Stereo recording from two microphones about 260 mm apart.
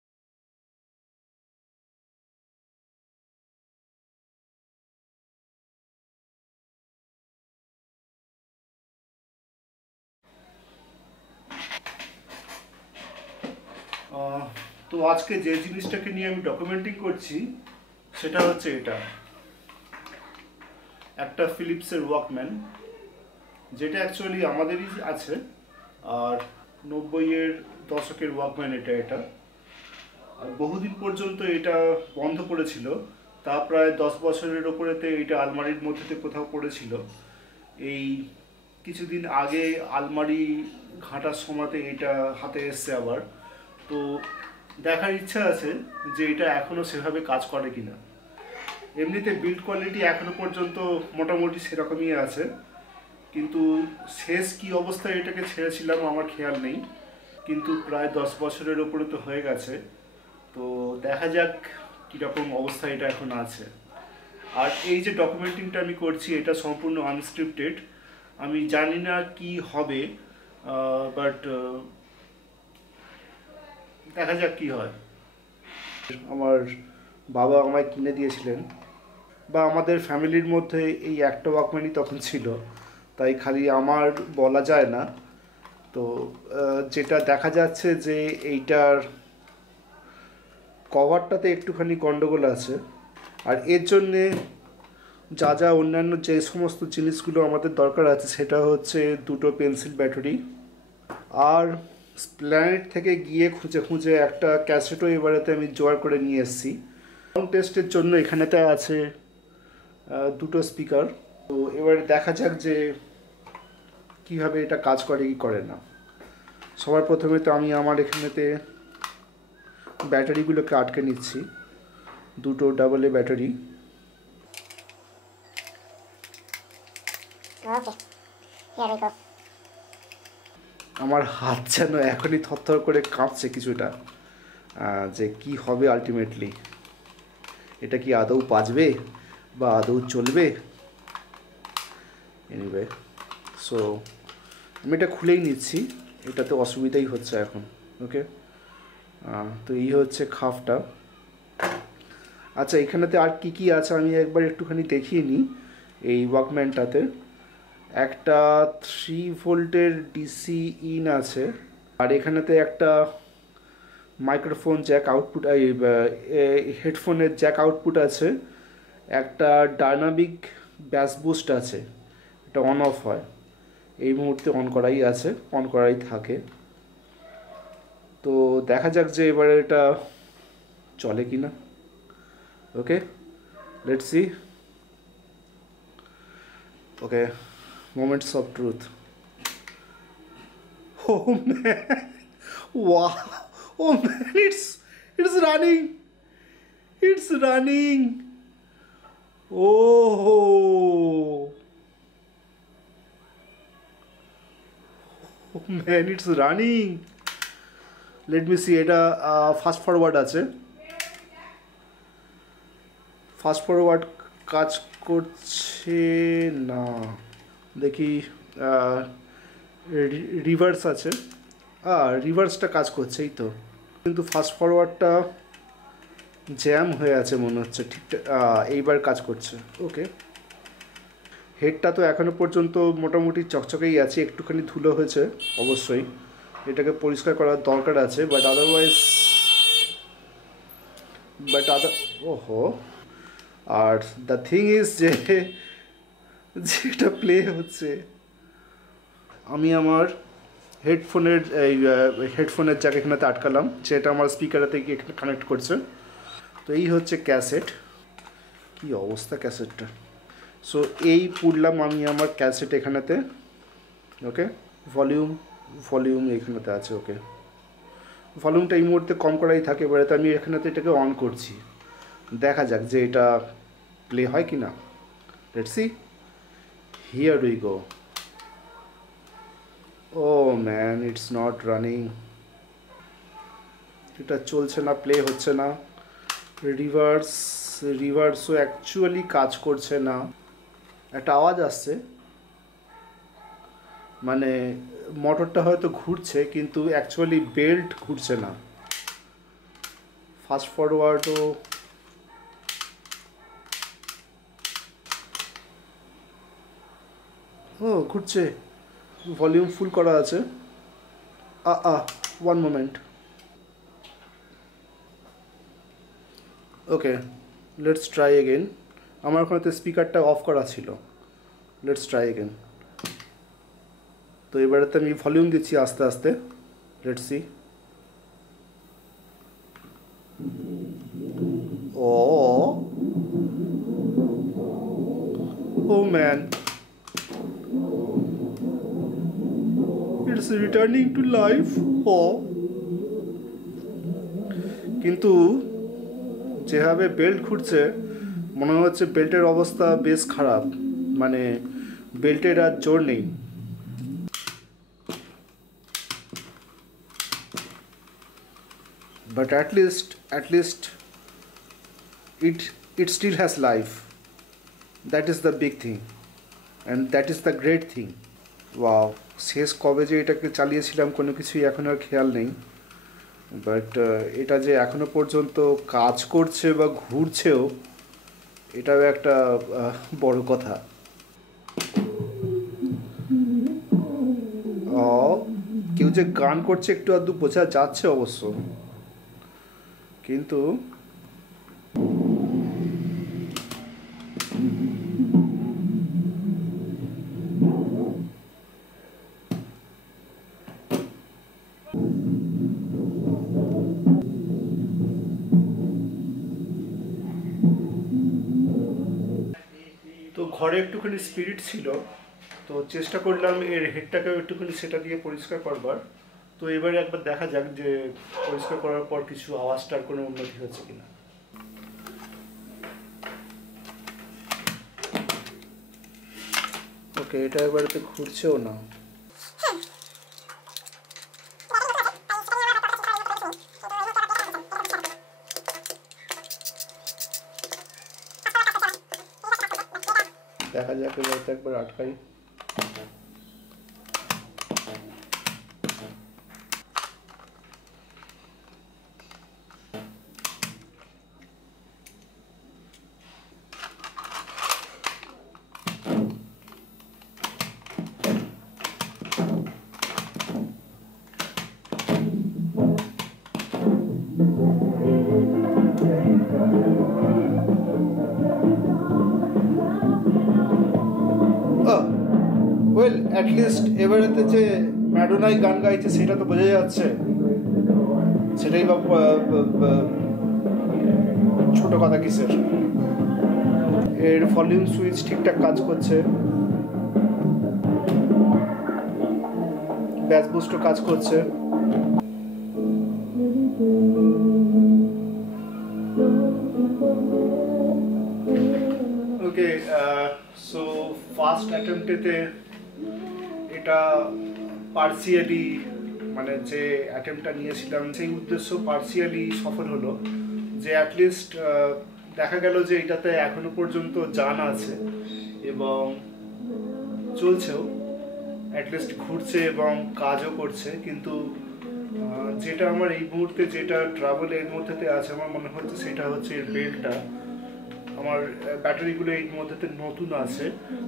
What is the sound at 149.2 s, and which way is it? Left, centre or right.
Speech, centre.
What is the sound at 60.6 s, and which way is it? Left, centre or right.
Speech, centre.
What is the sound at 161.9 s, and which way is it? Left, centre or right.
Speech, centre.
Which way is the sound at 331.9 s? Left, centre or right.
Right.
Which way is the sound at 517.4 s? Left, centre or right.
Centre.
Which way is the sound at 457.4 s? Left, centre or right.
Centre.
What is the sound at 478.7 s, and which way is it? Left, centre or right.
Speech, centre.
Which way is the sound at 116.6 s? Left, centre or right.
Centre.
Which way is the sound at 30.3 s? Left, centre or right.
Centre.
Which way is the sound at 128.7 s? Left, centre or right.
Centre.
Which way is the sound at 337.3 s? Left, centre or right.
Centre.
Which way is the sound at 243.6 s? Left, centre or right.
Centre.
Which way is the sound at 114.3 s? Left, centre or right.
Centre.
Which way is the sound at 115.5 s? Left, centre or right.
Centre.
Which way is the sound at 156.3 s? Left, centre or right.
Centre.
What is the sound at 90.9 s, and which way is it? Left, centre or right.
Speech, centre.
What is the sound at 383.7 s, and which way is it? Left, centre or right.
Humming, right.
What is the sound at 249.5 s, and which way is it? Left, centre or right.
Speech, centre.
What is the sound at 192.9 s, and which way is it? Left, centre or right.
A woman's voice, centre.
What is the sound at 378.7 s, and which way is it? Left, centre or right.
Speech, centre.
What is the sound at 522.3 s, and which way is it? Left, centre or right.
Speech, centre.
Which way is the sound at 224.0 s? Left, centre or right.
Centre.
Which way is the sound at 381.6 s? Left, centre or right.
Centre.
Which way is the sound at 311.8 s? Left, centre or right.
Centre.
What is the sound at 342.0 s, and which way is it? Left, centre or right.
Speech, centre.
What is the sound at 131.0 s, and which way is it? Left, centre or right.
Speech, centre.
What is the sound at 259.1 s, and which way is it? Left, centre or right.
Speech, centre.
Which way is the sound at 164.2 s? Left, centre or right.
Centre.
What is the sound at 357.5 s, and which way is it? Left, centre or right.
Typewriter, centre.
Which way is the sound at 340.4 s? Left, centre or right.
Centre.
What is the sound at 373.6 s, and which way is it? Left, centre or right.
Speech, centre.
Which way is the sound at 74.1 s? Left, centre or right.
Centre.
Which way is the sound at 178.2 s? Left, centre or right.
Right.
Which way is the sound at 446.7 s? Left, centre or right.
Centre.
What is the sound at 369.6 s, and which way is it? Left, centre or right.
Speech, centre.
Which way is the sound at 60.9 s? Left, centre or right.
Centre.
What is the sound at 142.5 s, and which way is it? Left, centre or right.
Speech, centre.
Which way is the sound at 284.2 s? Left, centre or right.
Centre.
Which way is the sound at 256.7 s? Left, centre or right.
Centre.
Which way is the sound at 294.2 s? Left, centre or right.
Centre.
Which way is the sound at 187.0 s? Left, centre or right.
Centre.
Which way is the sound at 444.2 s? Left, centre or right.
Centre.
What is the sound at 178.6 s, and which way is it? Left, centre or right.
Speech, centre.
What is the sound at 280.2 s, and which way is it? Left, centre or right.
Speech, right.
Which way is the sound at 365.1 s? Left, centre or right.
Centre.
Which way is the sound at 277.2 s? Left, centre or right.
Centre.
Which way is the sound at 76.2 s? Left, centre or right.
Centre.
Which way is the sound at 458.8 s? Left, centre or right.
Centre.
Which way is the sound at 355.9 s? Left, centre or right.
Centre.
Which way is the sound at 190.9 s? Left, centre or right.
Centre.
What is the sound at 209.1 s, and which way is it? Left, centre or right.
Speech, centre.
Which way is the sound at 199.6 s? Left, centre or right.
Centre.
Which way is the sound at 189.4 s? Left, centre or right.
Centre.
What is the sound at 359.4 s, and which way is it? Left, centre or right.
Speech, centre.